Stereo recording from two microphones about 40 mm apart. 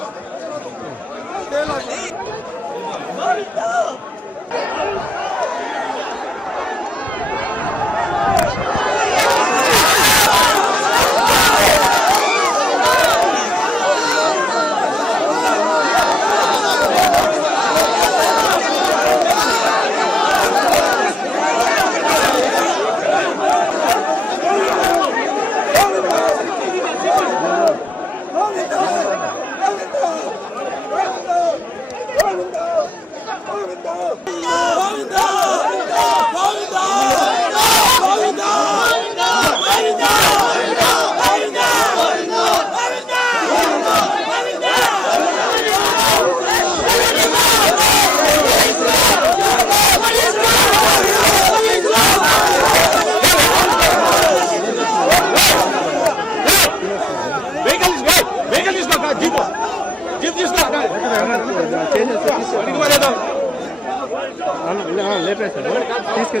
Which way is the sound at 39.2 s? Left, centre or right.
Centre.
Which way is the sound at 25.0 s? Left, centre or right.
Right.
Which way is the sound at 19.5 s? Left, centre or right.
Centre.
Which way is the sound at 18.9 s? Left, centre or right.
Centre.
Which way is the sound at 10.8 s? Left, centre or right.
Centre.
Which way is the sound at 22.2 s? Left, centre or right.
Centre.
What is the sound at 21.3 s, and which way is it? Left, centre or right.
Chatter, centre.